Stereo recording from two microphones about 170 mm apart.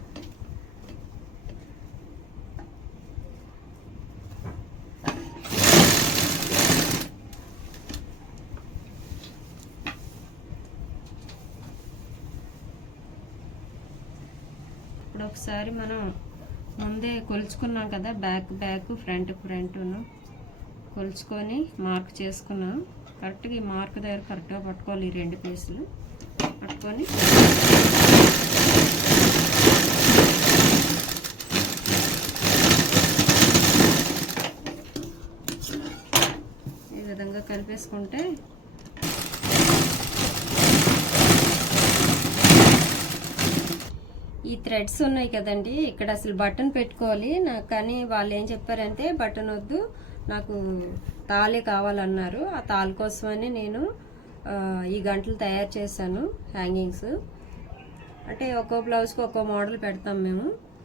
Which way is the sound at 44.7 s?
65° left (ahead or behind).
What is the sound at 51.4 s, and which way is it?
A woman's voice, 75° left (ahead or behind).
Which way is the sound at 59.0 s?
70° left (ahead or behind).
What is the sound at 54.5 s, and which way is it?
A woman's voice, 65° left (ahead or behind).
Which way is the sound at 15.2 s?
55° left (ahead or behind).